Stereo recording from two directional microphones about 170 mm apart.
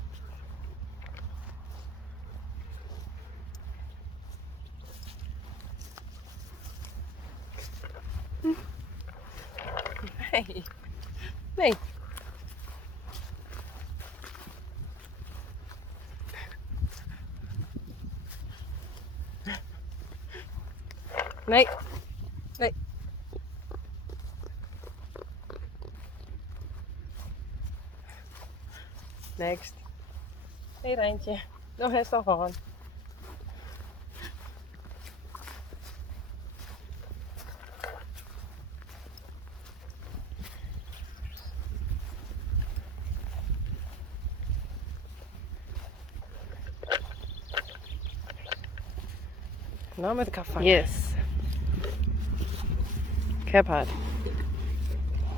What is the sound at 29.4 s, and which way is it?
Speech, 15° left (ahead or behind).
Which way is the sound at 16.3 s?
5° left (ahead or behind).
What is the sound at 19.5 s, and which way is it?
Speech, 20° left (ahead or behind).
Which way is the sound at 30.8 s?
30° left (ahead or behind).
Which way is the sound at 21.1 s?
10° left (ahead or behind).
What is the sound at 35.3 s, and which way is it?
Walk, 10° left (ahead or behind).